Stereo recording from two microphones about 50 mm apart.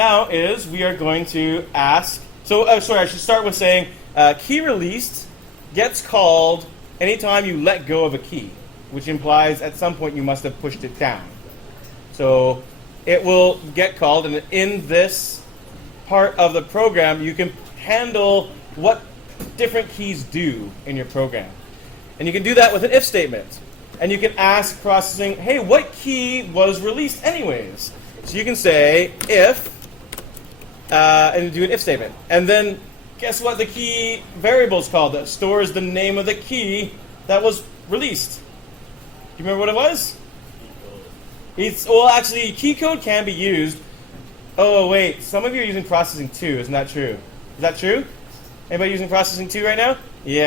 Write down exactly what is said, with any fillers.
Now is we are going to ask, so uh, sorry, I should start with saying uh, key released gets called anytime you let go of a key, which implies at some point you must have pushed it down. So it will get called, and in this part of the program, you can handle what different keys do in your program. And you can do that with an if statement. And you can ask processing, hey, what key was released anyways? So you can say if, uh, and do an if statement. And then guess what the key variable is called that stores the name of the key that was released? Do you remember what it was? It's, well, actually, key code can be used. Oh, wait, some of you are using processing two. Isn't that true? Is that true? Anybody using processing two right now? Yeah.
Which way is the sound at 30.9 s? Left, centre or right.
Left.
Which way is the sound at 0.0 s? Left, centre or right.
Left.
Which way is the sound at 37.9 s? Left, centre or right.
Left.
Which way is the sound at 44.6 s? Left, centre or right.
Left.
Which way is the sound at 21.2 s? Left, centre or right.
Left.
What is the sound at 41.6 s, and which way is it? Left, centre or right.
A man's voice, left.